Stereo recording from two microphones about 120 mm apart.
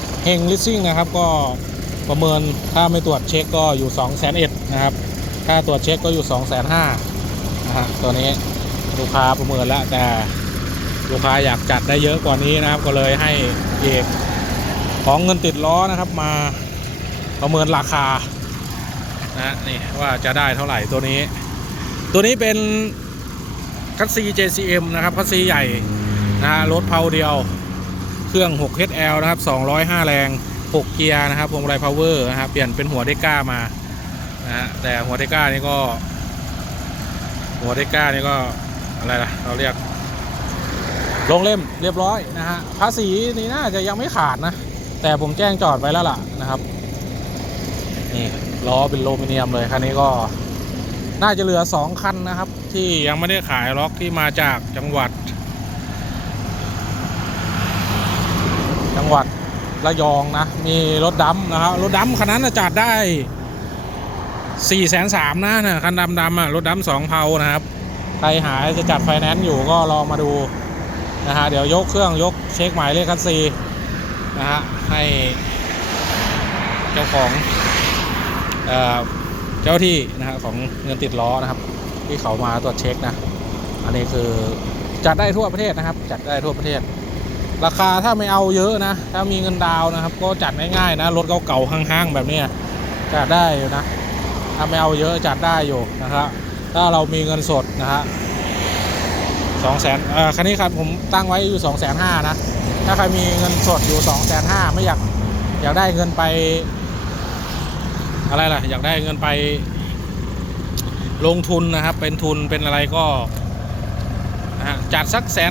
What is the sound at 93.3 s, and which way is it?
Speech, 15° left (ahead or behind).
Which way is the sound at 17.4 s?
30° left (ahead or behind).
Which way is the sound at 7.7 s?
50° left (ahead or behind).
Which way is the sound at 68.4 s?
10° left (ahead or behind).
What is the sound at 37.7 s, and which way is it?
Speech, 5° left (ahead or behind).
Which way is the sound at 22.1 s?
10° left (ahead or behind).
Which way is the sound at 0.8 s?
55° left (ahead or behind).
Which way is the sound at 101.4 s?
45° left (ahead or behind).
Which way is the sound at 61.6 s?
20° left (ahead or behind).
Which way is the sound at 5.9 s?
40° left (ahead or behind).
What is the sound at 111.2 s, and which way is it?
Speech, 35° left (ahead or behind).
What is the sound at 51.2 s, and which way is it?
Speech, 15° left (ahead or behind).